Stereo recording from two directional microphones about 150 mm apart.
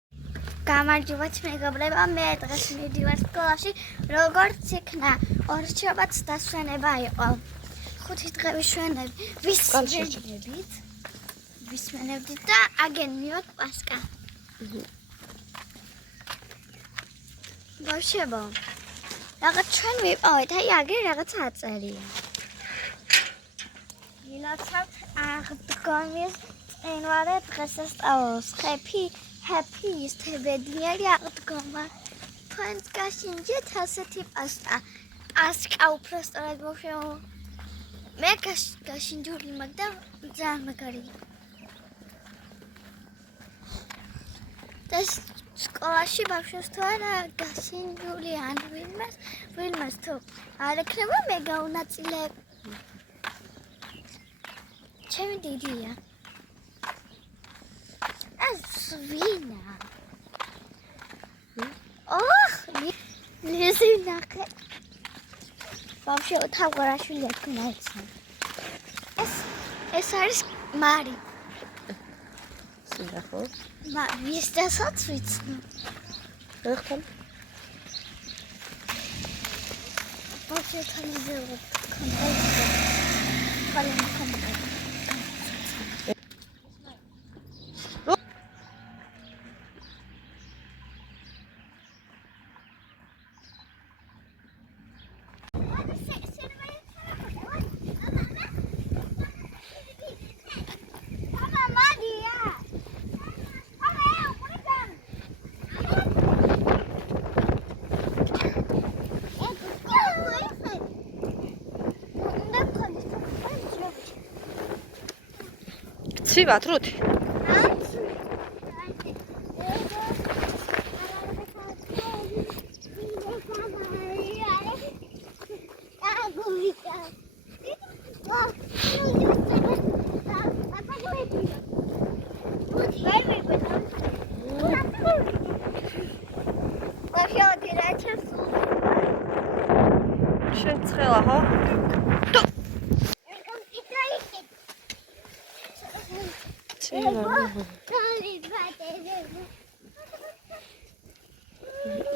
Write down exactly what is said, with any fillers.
Kamar dziewczynka mamy teraz nie dziewczynki rogorsik na orczować stacjonę bajo. Chodź trochę szynę. Wysmę bit. Wysmę bit. Ta agent miód paska. Boże bo. Laga czyn wyp. Oj, ta jagi laga czadzeli. Ile czas a komis en wale presest aus. Happy. Happy jest wydnieria od goma. Pańska się tasy typ asta. Ask au prost ale mówią. Meka się dziuri magda zamykali. To jest szkoła się bawią stara gasin Julian Wilmas Wilmas to. Ale klewa mega na tyle. Czemu didia? Swina. Och, nie zwinakę. Mam się utawała szuleczkę na jest. Es jest Mari. Zdracho? Ma, jest to socwicno. Rucham. Mam się utawała konwersję. Palę na konwersję. Trzeba, trud. Schön triller, ha? Trzeba.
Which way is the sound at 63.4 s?
5° left (ahead or behind).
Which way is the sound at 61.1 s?
5° left (ahead or behind).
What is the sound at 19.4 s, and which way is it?
A woman's voice, 20° left (ahead or behind).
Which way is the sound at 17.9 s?
20° left (ahead or behind).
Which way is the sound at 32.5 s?
5° left (ahead or behind).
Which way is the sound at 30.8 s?
5° left (ahead or behind).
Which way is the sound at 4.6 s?
25° left (ahead or behind).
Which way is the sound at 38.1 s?
Centre (ahead or behind).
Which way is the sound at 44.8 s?
35° left (ahead or behind).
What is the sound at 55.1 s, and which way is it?
A child's voice, 30° left (ahead or behind).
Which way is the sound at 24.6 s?
20° left (ahead or behind).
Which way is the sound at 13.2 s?
30° left (ahead or behind).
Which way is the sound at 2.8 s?
20° left (ahead or behind).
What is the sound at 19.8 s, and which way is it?
Speech, 35° left (ahead or behind).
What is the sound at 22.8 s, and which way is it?
Mechanisms, 75° right (ahead or behind).